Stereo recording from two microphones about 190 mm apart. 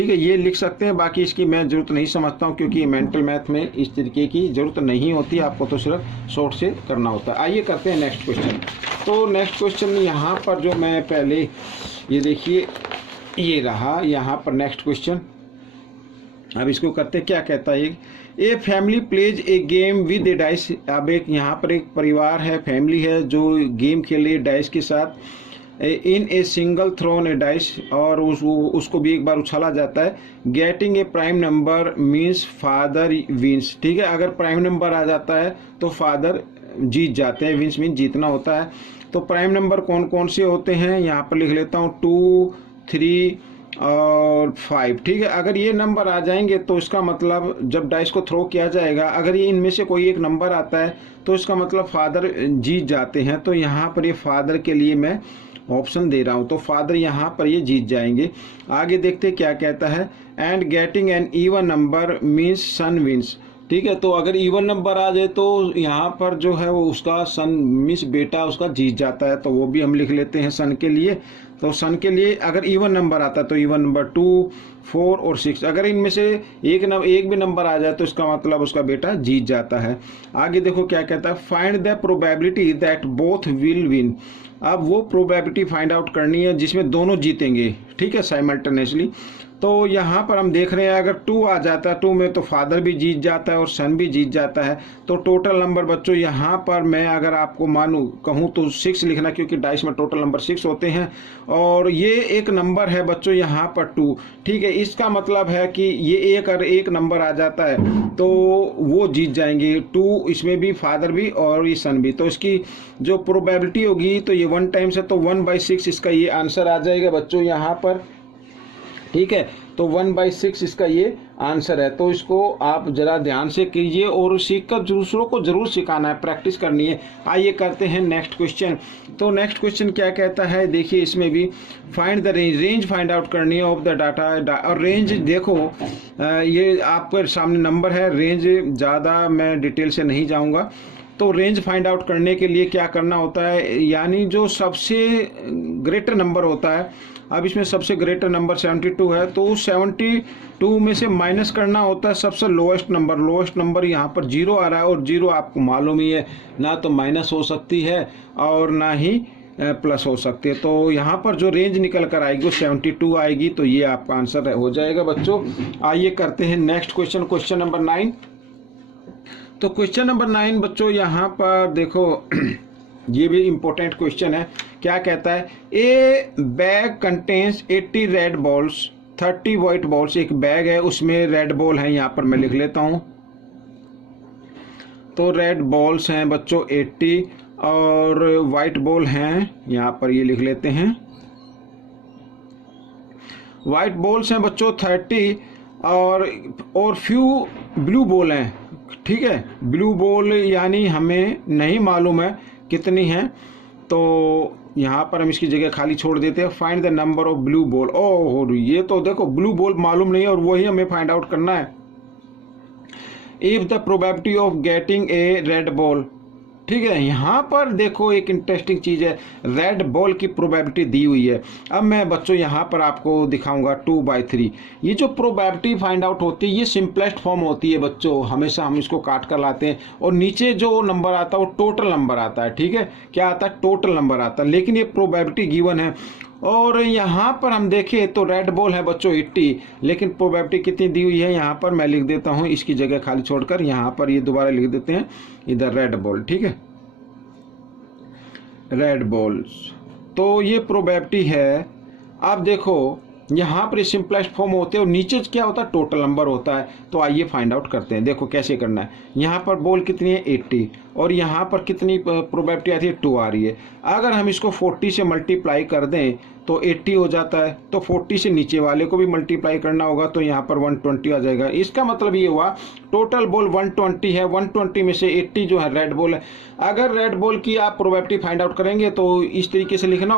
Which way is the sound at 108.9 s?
45° left (ahead or behind).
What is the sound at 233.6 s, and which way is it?
Speech, 45° left (ahead or behind).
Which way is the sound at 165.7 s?
35° left (ahead or behind).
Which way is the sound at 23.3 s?
45° left (ahead or behind).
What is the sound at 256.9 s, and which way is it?
Speech, 40° left (ahead or behind).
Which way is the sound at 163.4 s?
50° left (ahead or behind).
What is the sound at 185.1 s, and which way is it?
Speech, 50° left (ahead or behind).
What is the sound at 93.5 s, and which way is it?
Speech, 50° left (ahead or behind).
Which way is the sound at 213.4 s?
40° left (ahead or behind).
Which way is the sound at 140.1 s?
50° left (ahead or behind).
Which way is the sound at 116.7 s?
30° left (ahead or behind).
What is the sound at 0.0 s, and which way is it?
Speech, 50° left (ahead or behind).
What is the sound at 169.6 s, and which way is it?
Speech, 60° left (ahead or behind).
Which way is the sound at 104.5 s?
40° left (ahead or behind).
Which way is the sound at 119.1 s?
30° left (ahead or behind).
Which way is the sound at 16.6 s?
50° left (ahead or behind).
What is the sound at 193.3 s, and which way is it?
Speech, 50° left (ahead or behind).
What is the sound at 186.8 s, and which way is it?
Speech, 50° left (ahead or behind).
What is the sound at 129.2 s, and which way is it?
A man's voice, 55° left (ahead or behind).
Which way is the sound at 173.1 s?
35° left (ahead or behind).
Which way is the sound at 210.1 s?
45° left (ahead or behind).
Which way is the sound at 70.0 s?
50° left (ahead or behind).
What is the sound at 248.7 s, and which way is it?
Speech, 45° left (ahead or behind).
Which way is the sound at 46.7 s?
40° left (ahead or behind).